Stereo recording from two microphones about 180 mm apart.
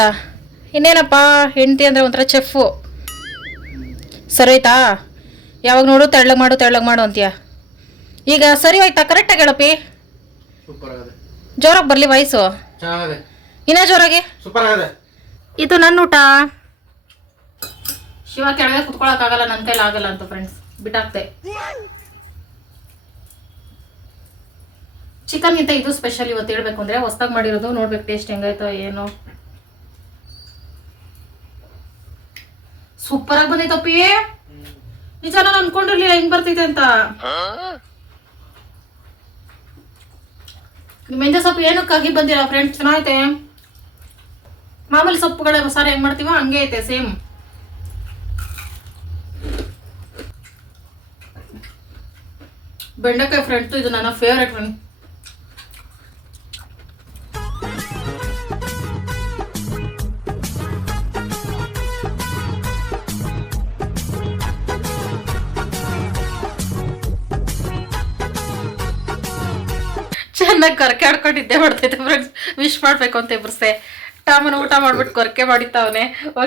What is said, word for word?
ಇನ್ನೇನಪ್ಪ ಹೆಂಡತಿ ಅಂದರೆ ಒಂಥರ ಚೆಫು. ಸರಿ ಆಯ್ತಾ? ಯಾವಾಗ ನೋಡು ತೆಳ್ಳಗೆ ಮಾಡು ತೆಳ್ಳಗೆ ಮಾಡು ಅಂತೀಯ. ಈಗ ಸರಿ ಆಯ್ತಾ? ಕರೆಕ್ಟಾಗಿ ಹೇಳಪ್ಪಿ. ಜೋರಾಗಿ ಬರಲಿ ವಾಯ್ಸು. ಇನ್ನೂ ಜೋರಾಗಿ. ಇದು ನನ್ನ ಊಟ. ಶಿವ ಕೆಳಗೆ ಕುತ್ಕೊಳಕ್ಕಾಗಲ್ಲ, ನನ್ನ ಕೈಲಿ ಆಗಲ್ಲ ಅಂತ ಫ್ರೆಂಡ್ಸ್ ಬಿಟ್ಟಾಕ್ತೆ. ಚಿಕನ್ಗಿಂತ ಇದು ಸ್ಪೆಷಲ್ ಇವತ್ತು ಹೇಳ್ಬೇಕು ಅಂದರೆ. ಹೊಸ್ದಾಗಿ ಮಾಡಿರೋದು, ನೋಡ್ಬೇಕು ಟೇಸ್ಟ್ ಹೆಂಗಾಯ್ತೋ ಏನೋ. ಸೂಪರಾಗಿ ಬಂದೈತಪ್ಪಿ. ನಿಜ ನಾನು ಅನ್ಕೊಂಡಿರ್ಲಿಲ್ಲ ಹೆಂಗ್ ಬರ್ತೈತೆ ಅಂತ. ಮೆಂತ್ಯ ಸೊಪ್ಪು ಏನಕ್ಕಾಗಿ ಬಂದಿಲ್ಲ ಫ್ರೆಂಡ್ಸ್, ಚೆನ್ನಾಗೈತೆ. ಮಾಮೂಲಿ ಸೊಪ್ಪುಗಳ ಮಸಾಲೆ ಹೆಂಗ್ ಮಾಡ್ತೀವೋ ಹಂಗೆ ಐತೆ ಸೇಮ್. ಬೆಂಡೆಕಾಯಿ ಫ್ರೆಂಡ್ಸ್ ಇದು ನನ್ನ ಫೇವ್ರೇಟ್ ಫ್ರೆಂಡ್. ಚೆನ್ನಾಗಿ ಕೊರಕೆ ಆಡ್ಕೊಂಡಿದ್ದೆ ಮಾಡ್ತೈತೆ ಫ್ರೆಂಡ್ಸ್. ವಿಶ್ ಮಾಡ್ಬೇಕು ಅಂತ ಇಬ್ರಸೆ. ಟಾಮನ ಊಟ ಮಾಡ್ಬಿಟ್ಟು ಕೊರಕೆ ಮಾಡಿತ್ತವನೆ.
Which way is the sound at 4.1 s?
25° left (ahead or behind).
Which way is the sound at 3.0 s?
Centre (ahead or behind).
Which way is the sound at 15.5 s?
5° right (ahead or behind).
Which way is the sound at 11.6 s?
20° left (ahead or behind).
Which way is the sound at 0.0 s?
20° left (ahead or behind).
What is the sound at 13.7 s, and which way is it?
Speech, 20° left (ahead or behind).